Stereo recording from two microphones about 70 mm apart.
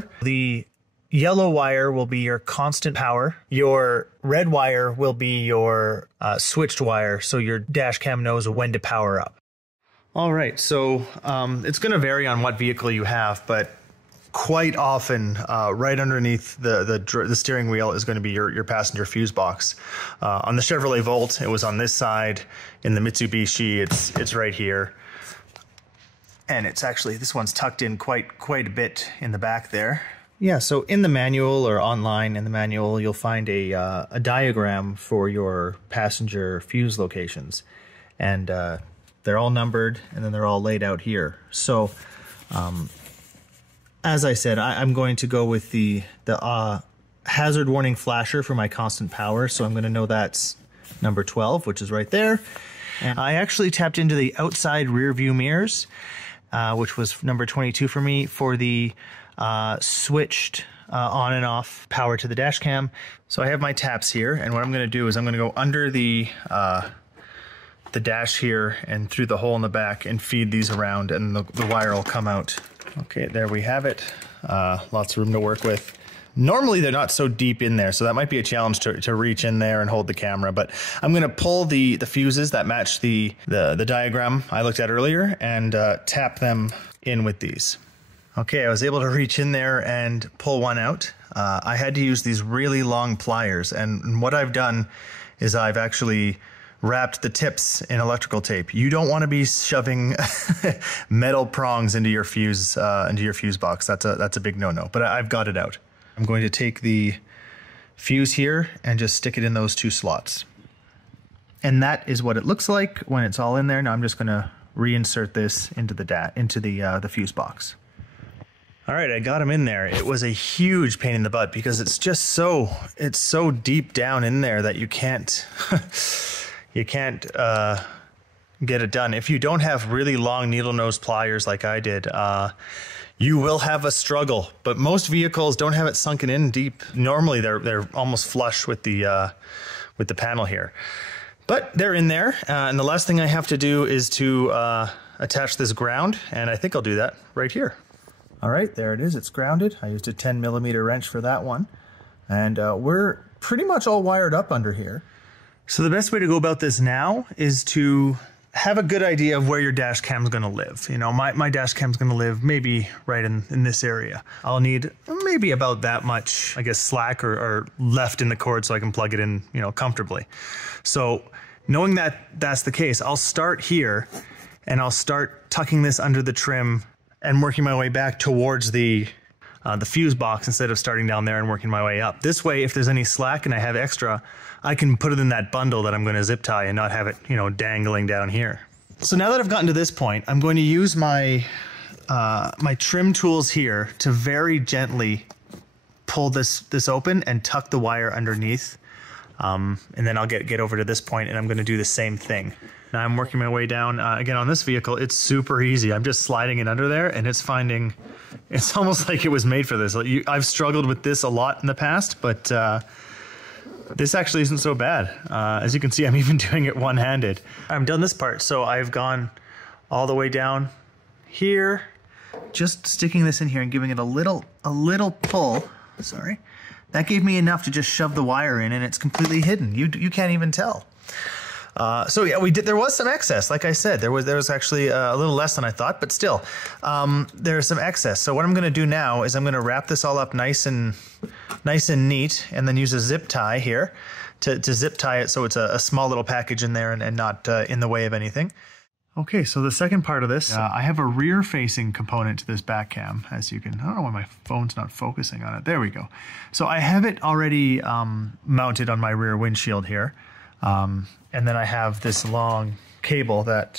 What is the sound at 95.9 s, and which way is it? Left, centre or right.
Speech, left.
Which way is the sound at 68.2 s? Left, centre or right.
Left.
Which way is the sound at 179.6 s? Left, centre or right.
Centre.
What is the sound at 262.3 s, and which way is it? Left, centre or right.
Speech, left.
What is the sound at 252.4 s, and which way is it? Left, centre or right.
Speech, left.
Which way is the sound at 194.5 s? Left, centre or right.
Left.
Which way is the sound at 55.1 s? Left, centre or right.
Centre.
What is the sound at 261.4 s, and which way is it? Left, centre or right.
Speech, left.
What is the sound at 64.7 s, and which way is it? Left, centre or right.
Speech, left.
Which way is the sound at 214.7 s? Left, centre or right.
Centre.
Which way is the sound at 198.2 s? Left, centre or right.
Left.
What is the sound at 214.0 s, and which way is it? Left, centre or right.
Speech, centre.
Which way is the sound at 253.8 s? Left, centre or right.
Centre.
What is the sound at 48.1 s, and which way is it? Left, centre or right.
Speech, centre.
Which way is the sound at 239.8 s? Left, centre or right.
Left.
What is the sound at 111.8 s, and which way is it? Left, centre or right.
Speech, left.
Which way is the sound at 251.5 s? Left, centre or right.
Centre.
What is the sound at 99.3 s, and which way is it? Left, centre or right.
Speech, left.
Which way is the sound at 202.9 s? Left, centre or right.
Left.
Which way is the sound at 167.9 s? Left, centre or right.
Left.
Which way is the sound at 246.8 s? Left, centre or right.
Left.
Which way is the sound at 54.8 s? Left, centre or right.
Centre.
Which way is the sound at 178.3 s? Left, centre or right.
Centre.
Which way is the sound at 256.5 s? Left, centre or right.
Left.